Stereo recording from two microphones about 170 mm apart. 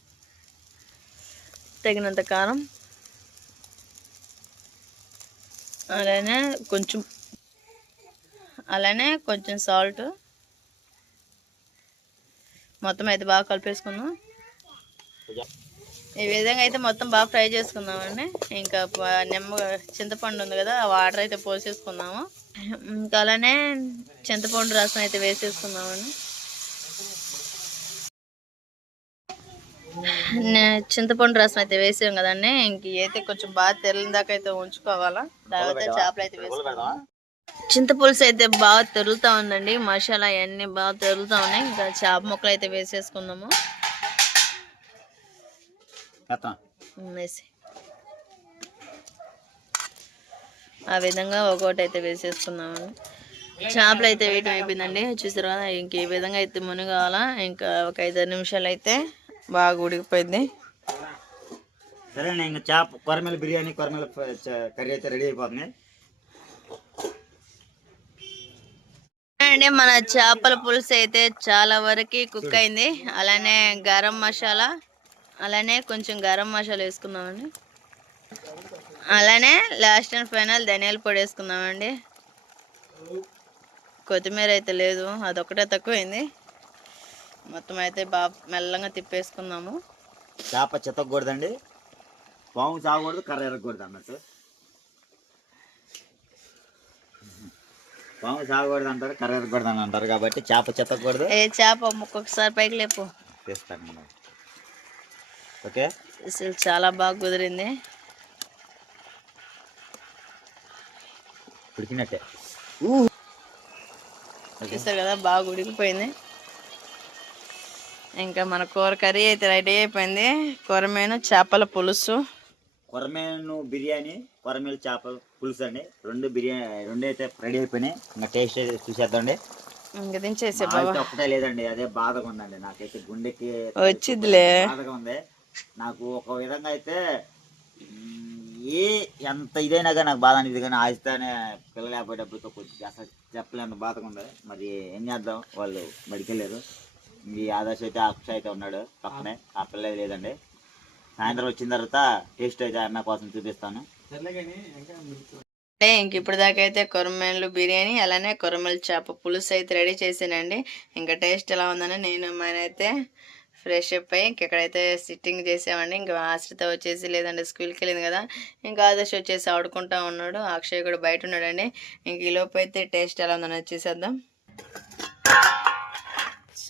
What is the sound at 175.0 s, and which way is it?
Music, 5° left (ahead or behind).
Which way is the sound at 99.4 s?
30° right (ahead or behind).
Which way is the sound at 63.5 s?
25° left (ahead or behind).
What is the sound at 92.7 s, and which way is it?
Speech, 20° left (ahead or behind).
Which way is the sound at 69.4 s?
Centre (ahead or behind).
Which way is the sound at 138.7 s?
20° left (ahead or behind).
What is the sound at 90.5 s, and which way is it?
Speech, 20° right (ahead or behind).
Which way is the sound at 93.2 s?
20° left (ahead or behind).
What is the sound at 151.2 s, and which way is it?
Speech, centre (ahead or behind).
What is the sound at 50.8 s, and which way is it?
A man's voice, centre (ahead or behind).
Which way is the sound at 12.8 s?
5° left (ahead or behind).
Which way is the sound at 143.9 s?
20° left (ahead or behind).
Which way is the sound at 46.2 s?
30° left (ahead or behind).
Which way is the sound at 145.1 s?
10° left (ahead or behind).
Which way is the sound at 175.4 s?
10° right (ahead or behind).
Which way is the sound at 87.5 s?
Centre (ahead or behind).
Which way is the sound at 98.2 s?
10° left (ahead or behind).